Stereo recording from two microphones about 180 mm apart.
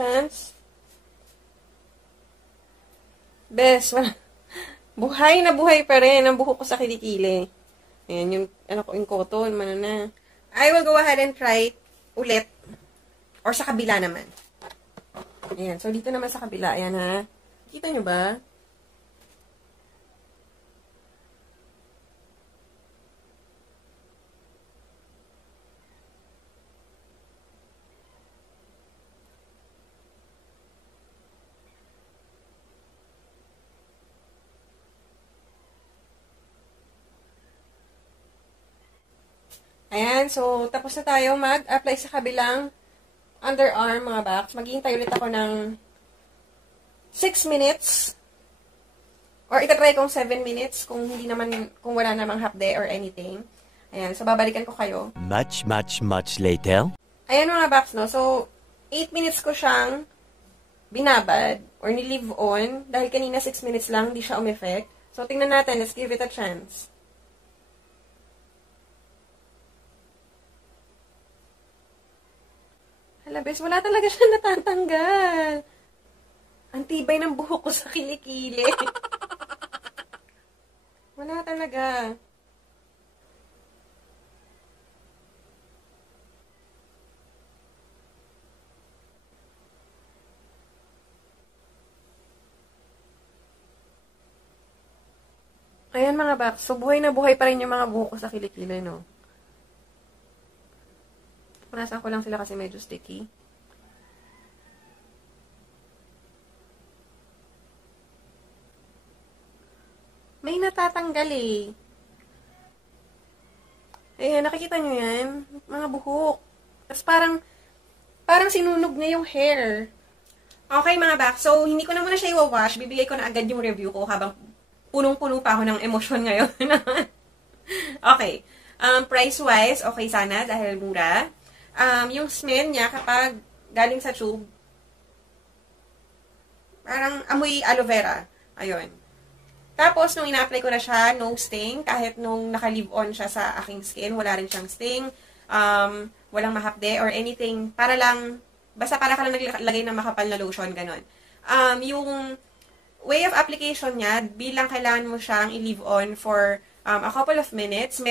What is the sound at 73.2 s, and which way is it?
A woman's voice, 5° left (ahead or behind).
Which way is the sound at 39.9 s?
Centre (ahead or behind).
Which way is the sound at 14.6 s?
20° right (ahead or behind).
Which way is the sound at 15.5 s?
Centre (ahead or behind).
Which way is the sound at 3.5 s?
Centre (ahead or behind).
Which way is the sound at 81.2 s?
5° left (ahead or behind).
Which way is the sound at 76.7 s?
5° left (ahead or behind).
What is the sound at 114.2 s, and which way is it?
A woman's voice, centre (ahead or behind).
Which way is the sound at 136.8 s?
Centre (ahead or behind).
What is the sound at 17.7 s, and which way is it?
Speech, 20° left (ahead or behind).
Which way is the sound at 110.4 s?
5° left (ahead or behind).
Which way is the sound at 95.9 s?
5° left (ahead or behind).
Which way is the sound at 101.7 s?
5° left (ahead or behind).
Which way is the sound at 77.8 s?
10° left (ahead or behind).